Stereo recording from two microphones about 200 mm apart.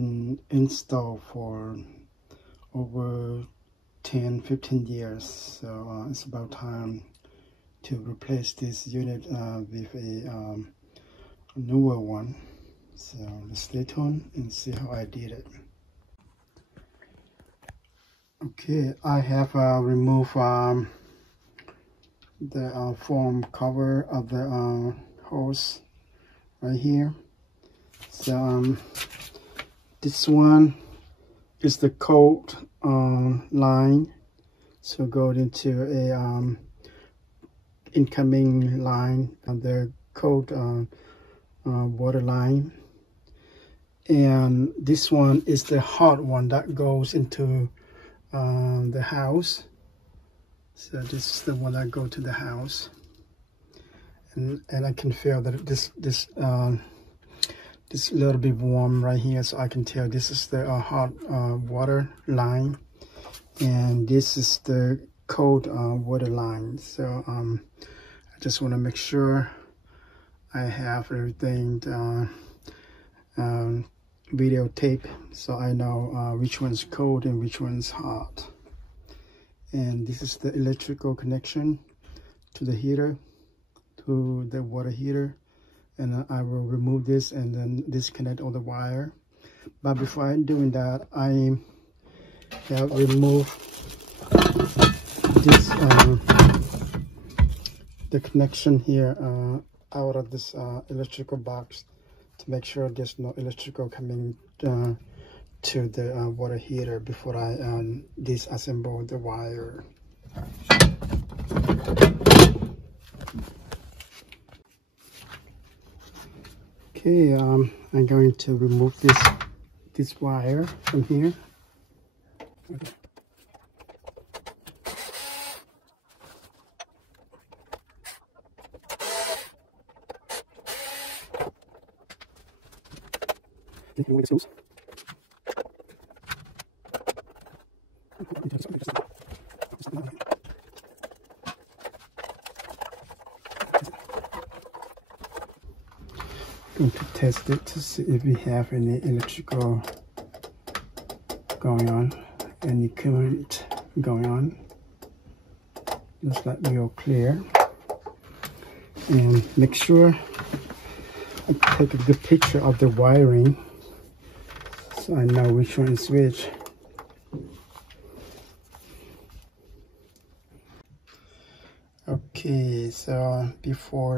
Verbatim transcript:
installed for over ten fifteen years, so uh, it's about time to replace this unit uh, with a, um, a newer one. So let's stay tuned and see how I did it. Okay, I have uh, removed um, the uh, foam cover of the uh, hose right here. So um, this one is the cold uh, line, so go into a um, incoming line of the cold uh, uh, water line, and this one is the hot one that goes into uh, the house. So this is the one that go to the house, and and I can feel that this this uh, this little bit warm right here, so I can tell this is the uh, hot uh, water line, and this is the cold uh, water line. So um, I just want to make sure I have everything uh, um, videotape, so I know uh, which one's cold and which one's hot. And this is the electrical connection to the heater, to the water heater. And I will remove this and then disconnect all the wire. But before I'm doing that, I have removed this uh, the connection here uh, out of this uh, electrical box to make sure there's no electrical coming uh, to the uh, water heater before I um, disassemble the wire. Okay, um, I'm going to remove this this wire from here. Okay. Remove this loose. Going to test it to see if we have any electrical going on, any current going on. Looks like we are clear. And make sure I take a good picture of the wiring so I know which one is which. Okay, so before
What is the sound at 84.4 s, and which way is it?
Speech, 15° left (ahead or behind).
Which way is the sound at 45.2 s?
60° left (ahead or behind).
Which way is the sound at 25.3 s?
30° left (ahead or behind).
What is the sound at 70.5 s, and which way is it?
Speech, centre (ahead or behind).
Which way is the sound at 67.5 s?
5° left (ahead or behind).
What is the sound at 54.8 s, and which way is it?
Speech, 15° left (ahead or behind).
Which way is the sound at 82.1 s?
15° left (ahead or behind).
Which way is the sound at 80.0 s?
15° left (ahead or behind).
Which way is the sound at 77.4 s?
5° left (ahead or behind).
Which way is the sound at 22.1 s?
15° left (ahead or behind).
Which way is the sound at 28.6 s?
Centre (ahead or behind).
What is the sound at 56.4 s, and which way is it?
Speech, 55° left (ahead or behind).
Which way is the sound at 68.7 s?
Centre (ahead or behind).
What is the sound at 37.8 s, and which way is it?
Speech, 15° left (ahead or behind).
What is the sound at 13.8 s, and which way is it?
Speech, 50° left (ahead or behind).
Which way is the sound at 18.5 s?
15° left (ahead or behind).